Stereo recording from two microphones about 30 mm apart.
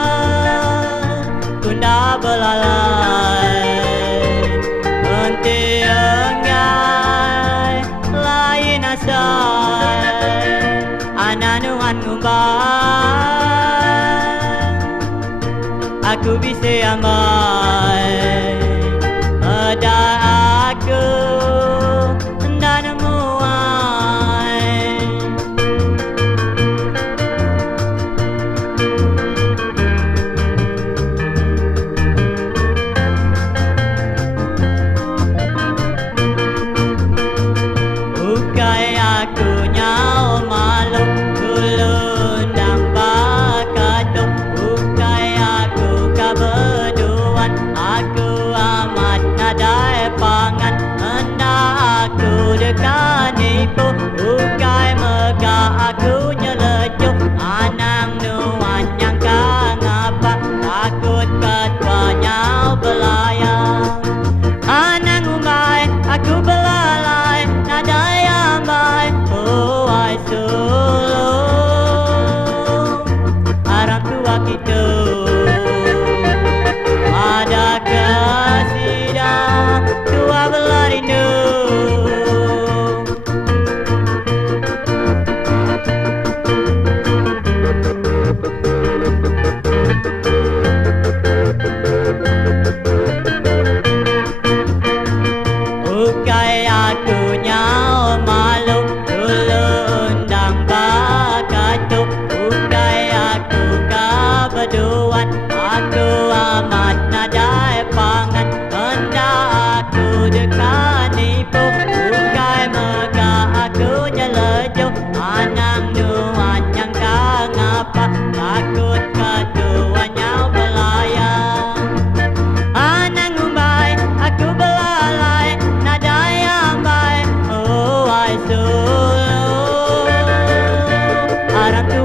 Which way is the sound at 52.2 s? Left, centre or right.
Left.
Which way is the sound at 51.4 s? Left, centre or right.
Left.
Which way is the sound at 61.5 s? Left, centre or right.
Left.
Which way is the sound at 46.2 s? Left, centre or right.
Left.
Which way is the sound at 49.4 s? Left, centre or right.
Left.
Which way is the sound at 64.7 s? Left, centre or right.
Centre.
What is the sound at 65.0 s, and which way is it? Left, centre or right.
Music, left.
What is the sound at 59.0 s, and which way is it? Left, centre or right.
Music, left.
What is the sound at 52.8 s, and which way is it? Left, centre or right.
Music, left.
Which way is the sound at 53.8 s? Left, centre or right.
Left.